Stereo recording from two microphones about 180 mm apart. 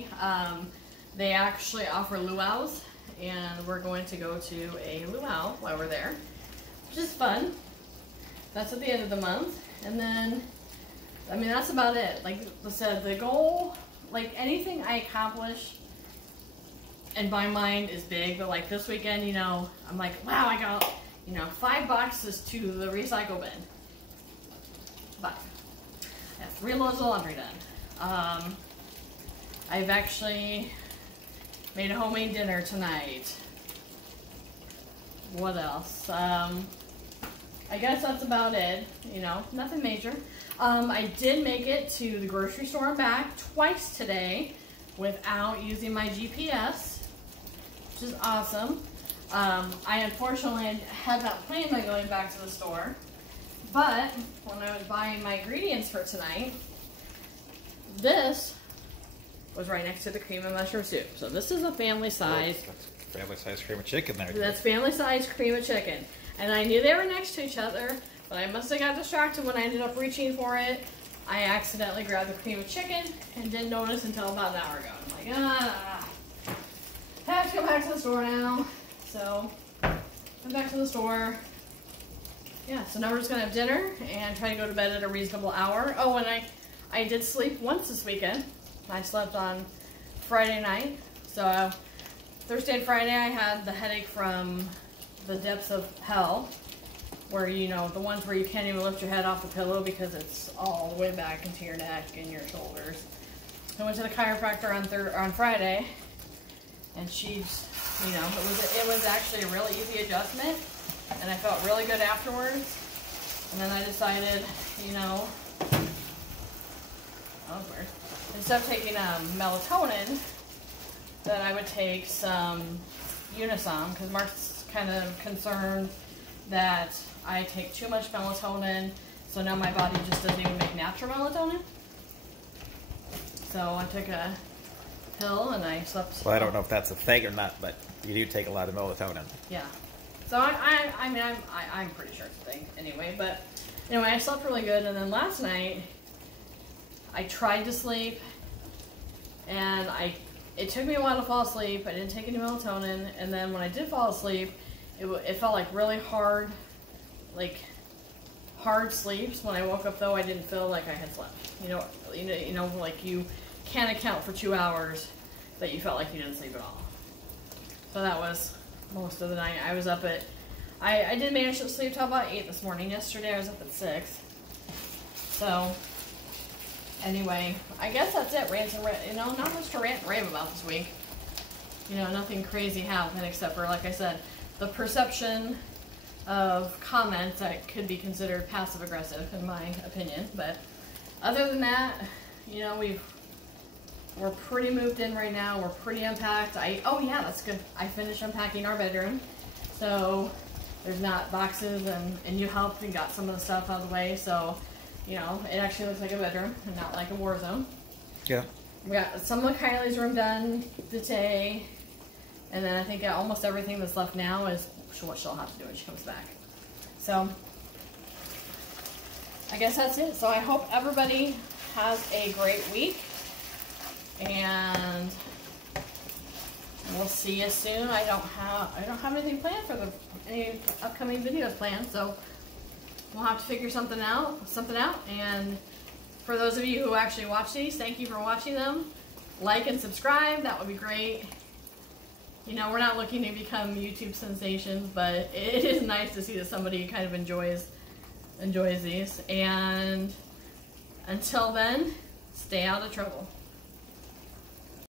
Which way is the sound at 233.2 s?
5° left (ahead or behind).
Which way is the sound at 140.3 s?
10° left (ahead or behind).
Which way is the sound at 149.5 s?
15° left (ahead or behind).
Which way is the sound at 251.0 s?
5° left (ahead or behind).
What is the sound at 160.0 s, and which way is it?
A woman's voice, 15° left (ahead or behind).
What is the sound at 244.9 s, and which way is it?
A woman's voice, 5° left (ahead or behind).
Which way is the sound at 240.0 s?
5° left (ahead or behind).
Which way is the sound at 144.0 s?
10° left (ahead or behind).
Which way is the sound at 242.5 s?
5° left (ahead or behind).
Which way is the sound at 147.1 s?
Centre (ahead or behind).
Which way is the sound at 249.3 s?
5° left (ahead or behind).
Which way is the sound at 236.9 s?
Centre (ahead or behind).